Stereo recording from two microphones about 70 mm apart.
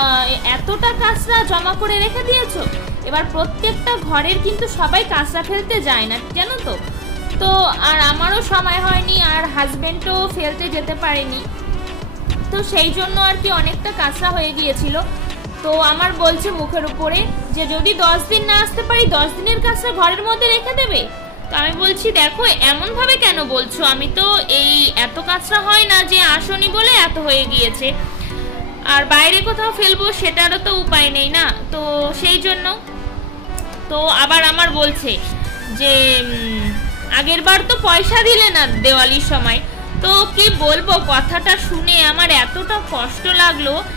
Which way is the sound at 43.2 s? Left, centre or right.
Right.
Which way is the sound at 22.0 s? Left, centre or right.
Right.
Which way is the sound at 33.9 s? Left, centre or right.
Right.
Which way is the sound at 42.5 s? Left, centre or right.
Right.